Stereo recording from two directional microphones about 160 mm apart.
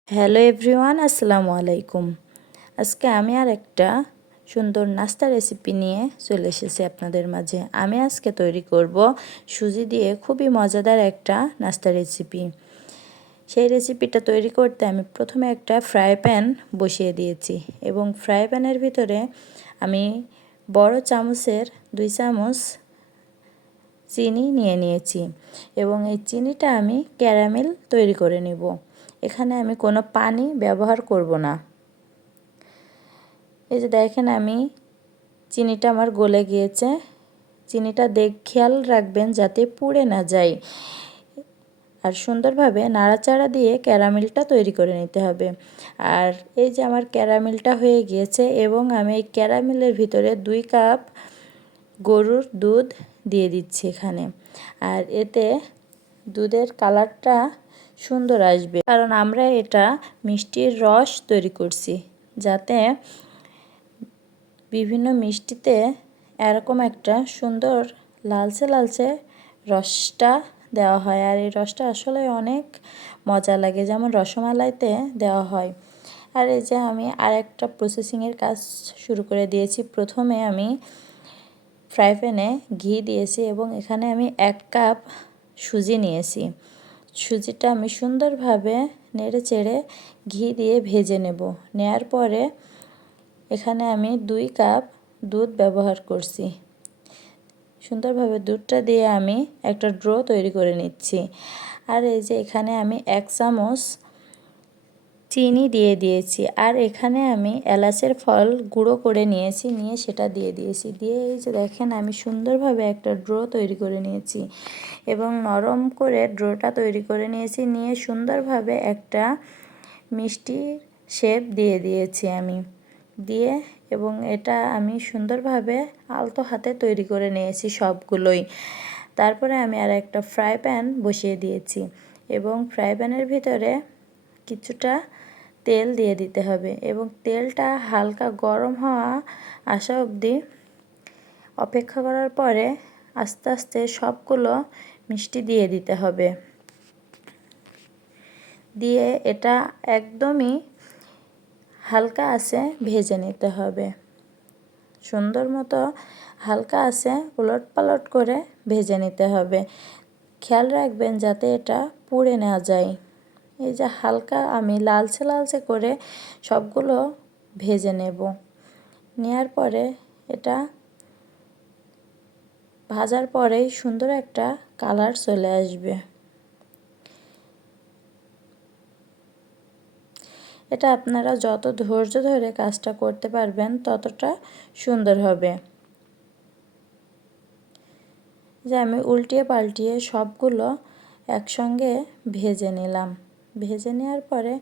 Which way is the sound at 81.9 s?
35° right (ahead or behind).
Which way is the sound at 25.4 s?
35° right (ahead or behind).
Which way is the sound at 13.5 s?
45° right (ahead or behind).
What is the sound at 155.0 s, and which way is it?
A woman's voice, 20° right (ahead or behind).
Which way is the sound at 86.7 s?
25° right (ahead or behind).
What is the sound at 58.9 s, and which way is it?
A woman's voice, 50° right (ahead or behind).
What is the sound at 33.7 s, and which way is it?
A woman's voice, 25° right (ahead or behind).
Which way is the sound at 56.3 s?
25° right (ahead or behind).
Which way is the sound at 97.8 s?
30° right (ahead or behind).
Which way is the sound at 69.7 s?
30° right (ahead or behind).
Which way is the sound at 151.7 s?
30° right (ahead or behind).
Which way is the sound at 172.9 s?
30° right (ahead or behind).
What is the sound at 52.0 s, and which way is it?
Speech, 45° right (ahead or behind).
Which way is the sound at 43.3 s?
50° right (ahead or behind).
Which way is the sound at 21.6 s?
40° right (ahead or behind).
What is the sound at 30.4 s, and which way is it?
A woman's voice, 25° right (ahead or behind).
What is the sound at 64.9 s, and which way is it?
Speech, 35° right (ahead or behind).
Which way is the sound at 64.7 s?
40° right (ahead or behind).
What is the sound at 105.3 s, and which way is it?
A woman's voice, 50° right (ahead or behind).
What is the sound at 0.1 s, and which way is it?
A woman's voice, 55° right (ahead or behind).